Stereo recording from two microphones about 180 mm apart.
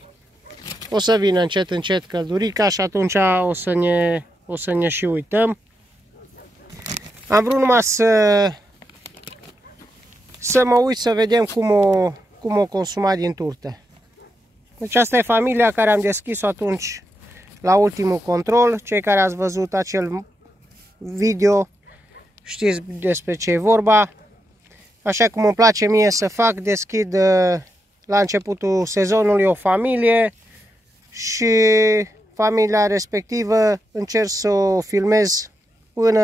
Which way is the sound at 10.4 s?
15° right (ahead or behind).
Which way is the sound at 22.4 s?
5° right (ahead or behind).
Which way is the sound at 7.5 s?
15° right (ahead or behind).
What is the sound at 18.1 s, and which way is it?
Speech, 15° right (ahead or behind).